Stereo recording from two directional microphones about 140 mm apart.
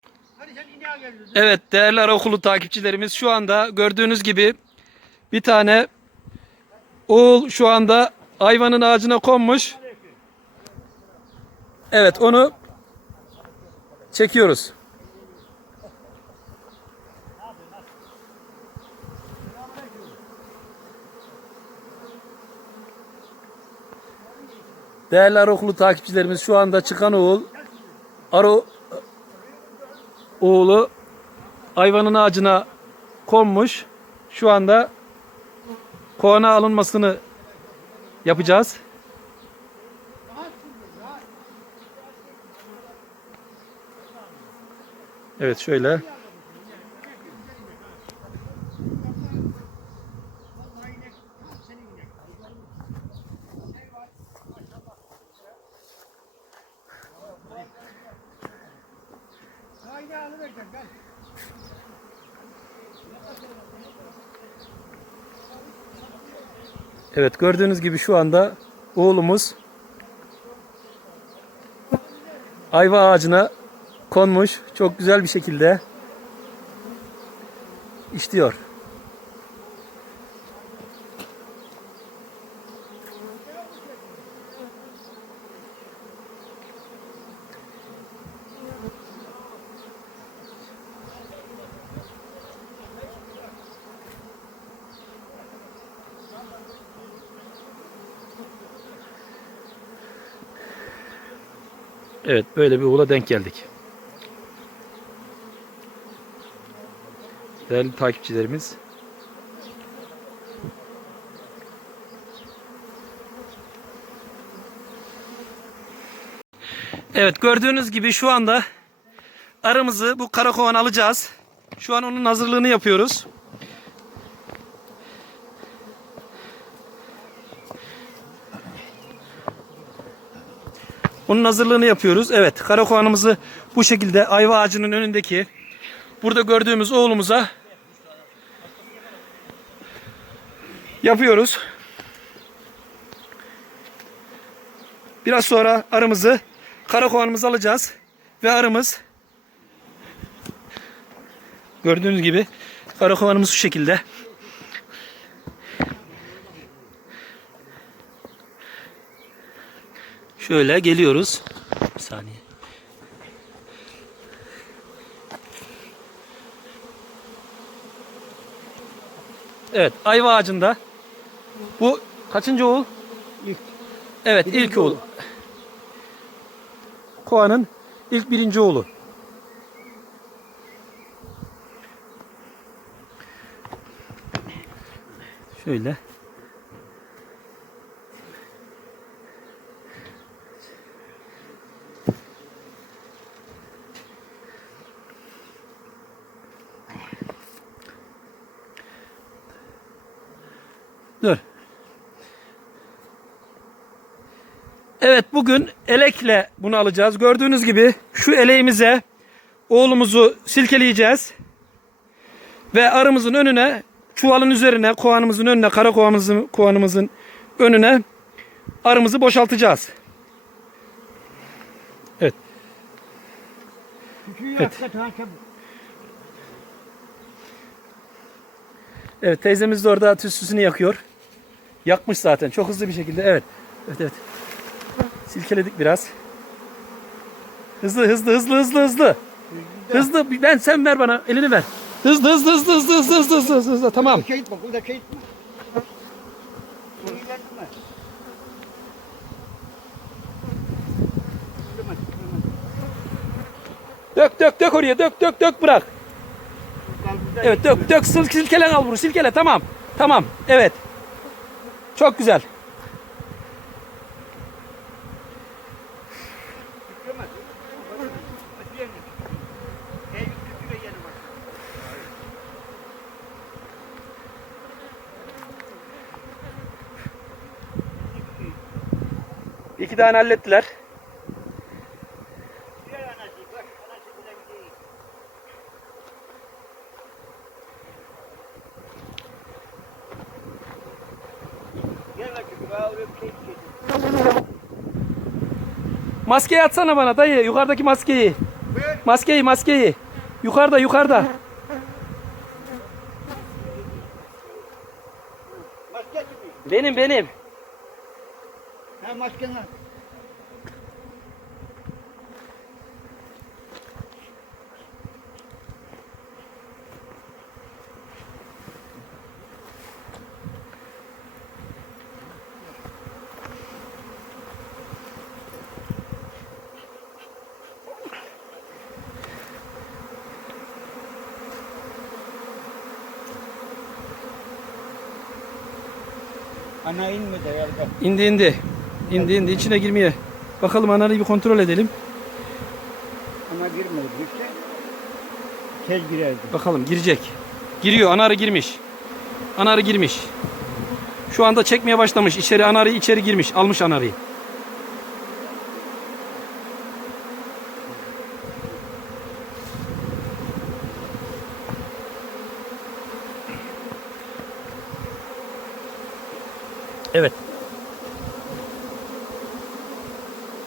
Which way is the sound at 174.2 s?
Centre (ahead or behind).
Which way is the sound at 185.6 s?
5° left (ahead or behind).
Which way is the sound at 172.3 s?
10° right (ahead or behind).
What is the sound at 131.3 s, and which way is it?
Speech, 15° left (ahead or behind).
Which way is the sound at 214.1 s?
15° left (ahead or behind).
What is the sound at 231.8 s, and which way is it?
Speech, 10° left (ahead or behind).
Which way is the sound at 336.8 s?
45° right (ahead or behind).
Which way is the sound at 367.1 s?
15° right (ahead or behind).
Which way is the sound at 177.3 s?
20° right (ahead or behind).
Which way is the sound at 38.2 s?
5° right (ahead or behind).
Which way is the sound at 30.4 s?
5° left (ahead or behind).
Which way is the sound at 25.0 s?
25° left (ahead or behind).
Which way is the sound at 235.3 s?
Centre (ahead or behind).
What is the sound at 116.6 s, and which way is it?
Speech, 10° left (ahead or behind).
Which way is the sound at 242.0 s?
35° right (ahead or behind).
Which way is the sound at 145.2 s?
20° left (ahead or behind).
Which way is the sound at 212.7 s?
5° left (ahead or behind).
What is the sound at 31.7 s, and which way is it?
A man's voice, centre (ahead or behind).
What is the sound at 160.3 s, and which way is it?
Speech, 5° left (ahead or behind).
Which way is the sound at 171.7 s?
Centre (ahead or behind).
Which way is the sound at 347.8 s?
Centre (ahead or behind).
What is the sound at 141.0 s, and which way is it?
Speech, 10° left (ahead or behind).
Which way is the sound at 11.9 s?
30° left (ahead or behind).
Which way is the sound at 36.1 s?
Centre (ahead or behind).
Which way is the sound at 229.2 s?
15° left (ahead or behind).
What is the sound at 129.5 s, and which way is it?
Bee, 40° left (ahead or behind).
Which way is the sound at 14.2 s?
30° left (ahead or behind).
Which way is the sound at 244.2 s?
65° right (ahead or behind).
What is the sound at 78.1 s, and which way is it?
Speech, 20° left (ahead or behind).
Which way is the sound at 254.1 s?
Centre (ahead or behind).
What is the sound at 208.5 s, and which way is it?
Speech, 10° left (ahead or behind).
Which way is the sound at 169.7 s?
Centre (ahead or behind).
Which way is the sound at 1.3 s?
5° left (ahead or behind).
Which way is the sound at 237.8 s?
5° left (ahead or behind).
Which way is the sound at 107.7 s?
10° right (ahead or behind).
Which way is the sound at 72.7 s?
25° left (ahead or behind).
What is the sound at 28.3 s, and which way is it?
Insect, 25° left (ahead or behind).